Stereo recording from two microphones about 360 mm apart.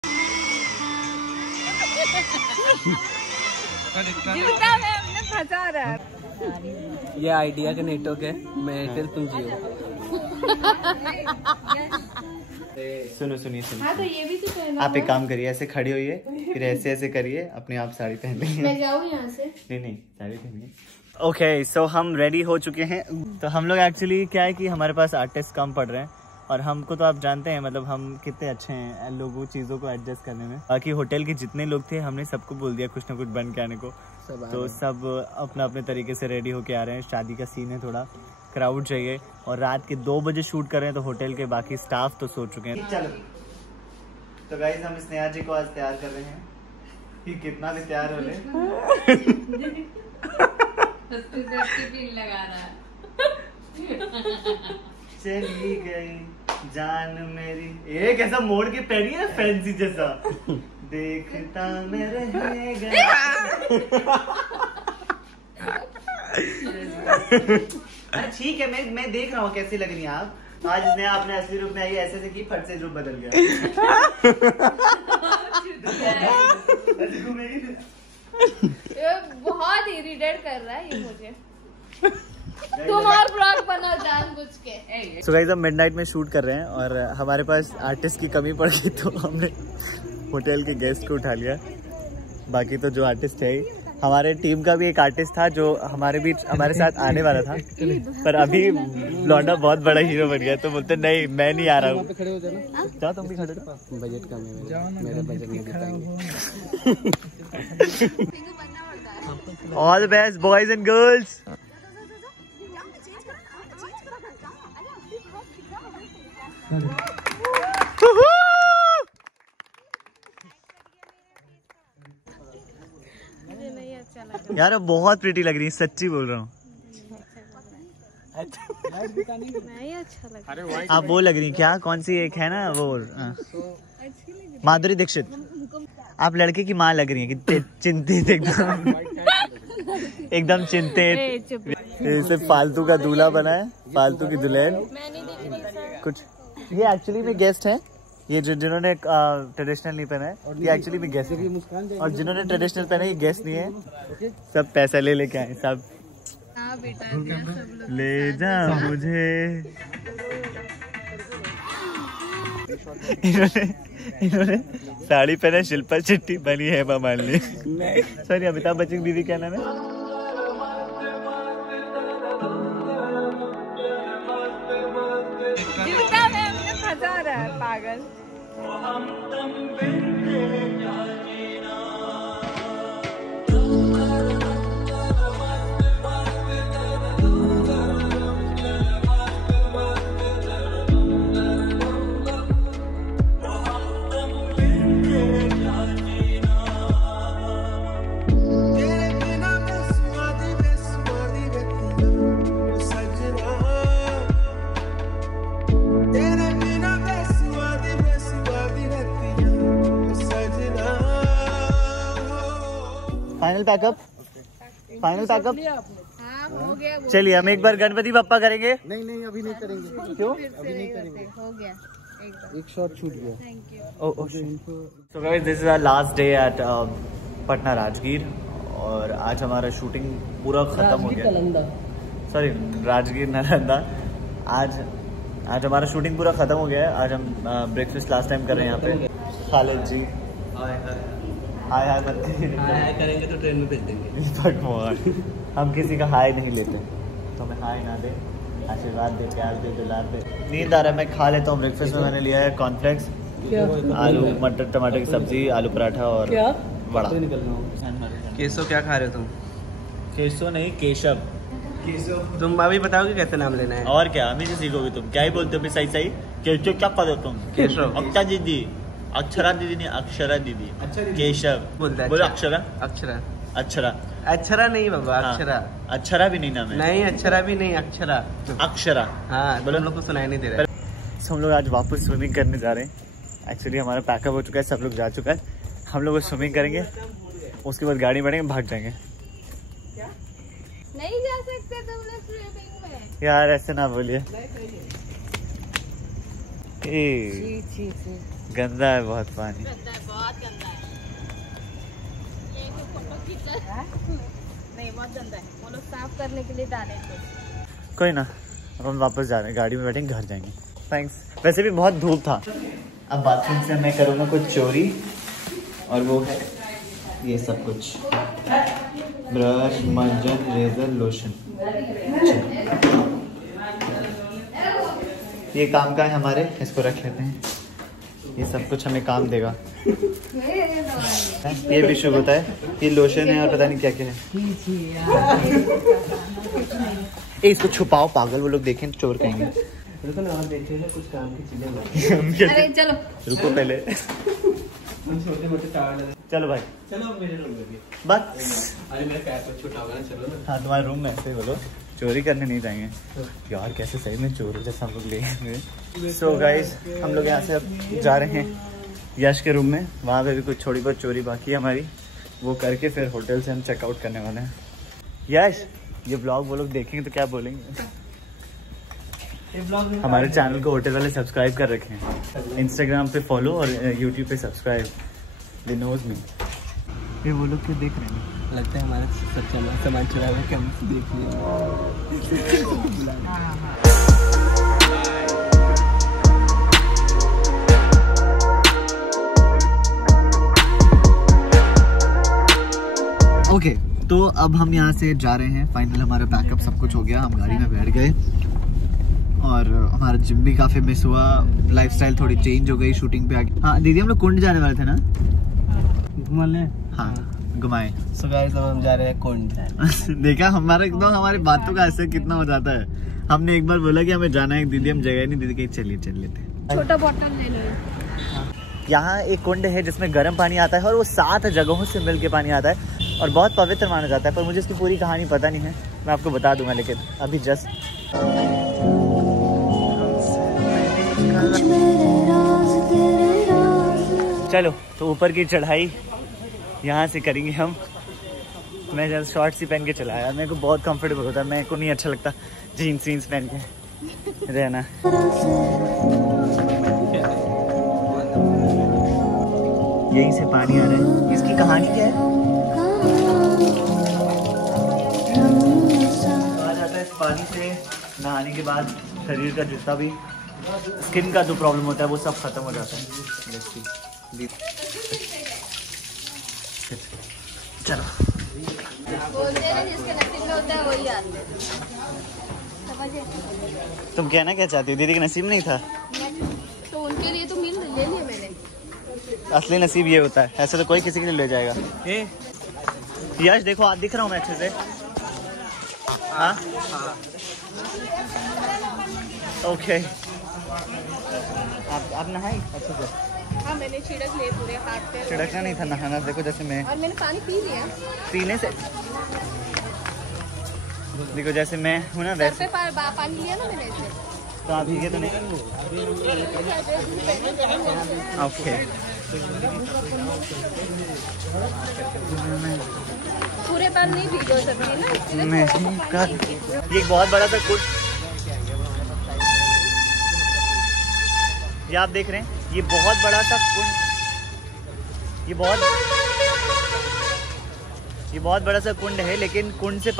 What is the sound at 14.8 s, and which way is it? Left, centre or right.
Speech, centre.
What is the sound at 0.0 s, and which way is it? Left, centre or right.
Music, right.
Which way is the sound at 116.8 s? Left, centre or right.
Centre.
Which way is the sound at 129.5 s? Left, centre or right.
Centre.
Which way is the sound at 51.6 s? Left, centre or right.
Centre.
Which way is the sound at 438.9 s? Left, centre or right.
Centre.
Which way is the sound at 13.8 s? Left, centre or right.
Right.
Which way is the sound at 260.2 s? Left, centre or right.
Centre.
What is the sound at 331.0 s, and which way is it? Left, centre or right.
Speech, centre.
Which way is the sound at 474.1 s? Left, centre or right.
Centre.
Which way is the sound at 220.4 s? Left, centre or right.
Right.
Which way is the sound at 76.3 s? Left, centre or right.
Centre.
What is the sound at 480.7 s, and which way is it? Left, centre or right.
Speech, centre.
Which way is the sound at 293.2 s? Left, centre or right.
Centre.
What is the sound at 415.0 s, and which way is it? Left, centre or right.
Speech, centre.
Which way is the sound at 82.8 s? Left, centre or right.
Centre.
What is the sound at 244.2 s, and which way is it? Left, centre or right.
A man's voice, centre.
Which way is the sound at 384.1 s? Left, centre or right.
Centre.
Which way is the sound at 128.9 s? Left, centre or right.
Centre.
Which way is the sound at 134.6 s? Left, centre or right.
Centre.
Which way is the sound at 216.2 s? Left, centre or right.
Right.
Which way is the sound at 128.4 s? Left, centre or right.
Centre.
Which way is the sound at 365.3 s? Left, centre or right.
Centre.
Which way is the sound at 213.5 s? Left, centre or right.
Centre.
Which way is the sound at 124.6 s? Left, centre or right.
Centre.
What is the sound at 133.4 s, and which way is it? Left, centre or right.
Speech, right.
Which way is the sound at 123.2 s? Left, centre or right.
Centre.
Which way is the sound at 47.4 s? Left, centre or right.
Centre.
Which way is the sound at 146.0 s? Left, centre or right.
Centre.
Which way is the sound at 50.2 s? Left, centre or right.
Centre.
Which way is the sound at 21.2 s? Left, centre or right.
Centre.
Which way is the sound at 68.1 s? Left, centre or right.
Centre.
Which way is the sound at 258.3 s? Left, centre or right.
Centre.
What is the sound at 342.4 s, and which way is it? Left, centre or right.
A man's voice, right.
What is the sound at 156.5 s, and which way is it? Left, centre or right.
A man's voice, left.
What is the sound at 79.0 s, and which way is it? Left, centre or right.
A woman's voice, centre.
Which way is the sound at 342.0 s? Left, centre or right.
Centre.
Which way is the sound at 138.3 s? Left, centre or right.
Centre.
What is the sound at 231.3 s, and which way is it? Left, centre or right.
Speech, right.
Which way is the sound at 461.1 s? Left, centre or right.
Centre.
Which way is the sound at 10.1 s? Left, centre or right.
Centre.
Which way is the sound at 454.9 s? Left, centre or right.
Centre.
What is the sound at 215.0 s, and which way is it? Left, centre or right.
A man's voice, centre.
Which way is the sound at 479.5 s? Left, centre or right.
Centre.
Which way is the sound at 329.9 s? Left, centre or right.
Left.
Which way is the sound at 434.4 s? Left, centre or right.
Centre.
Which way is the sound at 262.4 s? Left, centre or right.
Centre.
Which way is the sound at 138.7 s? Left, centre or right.
Centre.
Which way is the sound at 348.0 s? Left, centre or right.
Centre.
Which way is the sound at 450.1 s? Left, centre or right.
Centre.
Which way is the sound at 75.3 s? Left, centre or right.
Centre.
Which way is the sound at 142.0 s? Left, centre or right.
Centre.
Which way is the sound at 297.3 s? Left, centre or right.
Right.